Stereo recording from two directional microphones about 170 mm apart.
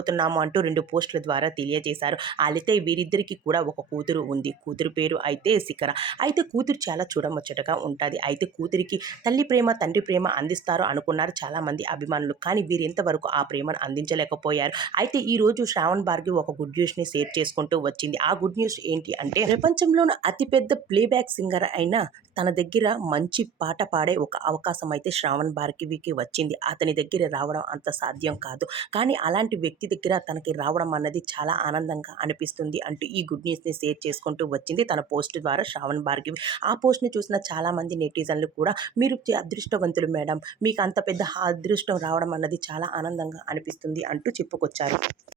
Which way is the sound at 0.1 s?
25° right (ahead or behind).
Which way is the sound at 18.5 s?
20° right (ahead or behind).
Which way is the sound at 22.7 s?
30° right (ahead or behind).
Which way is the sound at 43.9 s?
35° right (ahead or behind).